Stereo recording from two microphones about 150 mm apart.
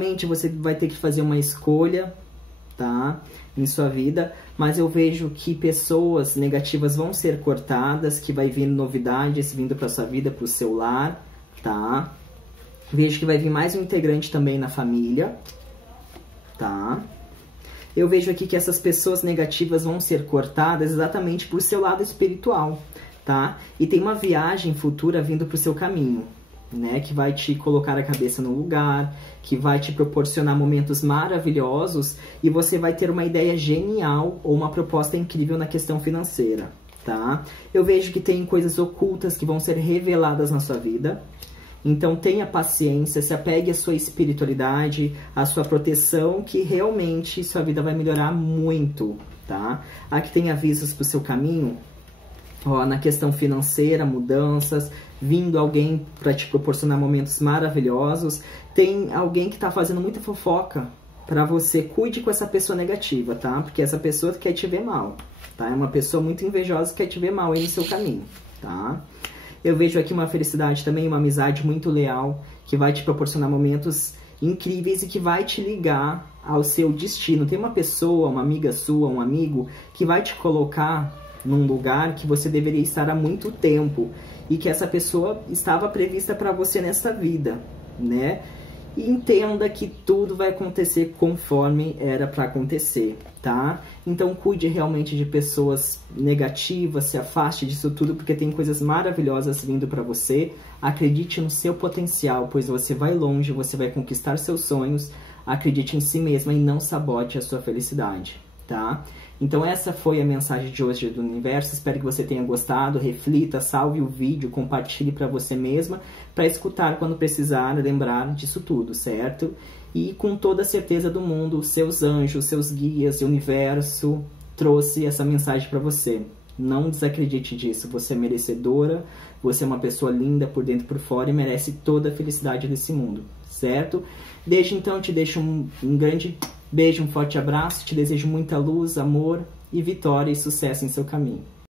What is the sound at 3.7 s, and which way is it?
Speech, 25° right (ahead or behind).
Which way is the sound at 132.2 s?
30° right (ahead or behind).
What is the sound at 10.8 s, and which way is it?
Speech, 30° right (ahead or behind).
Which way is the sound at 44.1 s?
25° right (ahead or behind).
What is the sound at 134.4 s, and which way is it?
Speech, 30° right (ahead or behind).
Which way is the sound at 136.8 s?
35° right (ahead or behind).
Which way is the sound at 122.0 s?
30° right (ahead or behind).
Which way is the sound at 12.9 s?
25° right (ahead or behind).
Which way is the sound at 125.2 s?
30° right (ahead or behind).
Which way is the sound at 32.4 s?
25° right (ahead or behind).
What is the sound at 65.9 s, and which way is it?
Speech, 25° right (ahead or behind).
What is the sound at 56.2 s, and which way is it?
Speech, 25° right (ahead or behind).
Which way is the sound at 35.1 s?
25° right (ahead or behind).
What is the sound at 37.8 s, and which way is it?
Speech, 25° right (ahead or behind).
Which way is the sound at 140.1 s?
30° right (ahead or behind).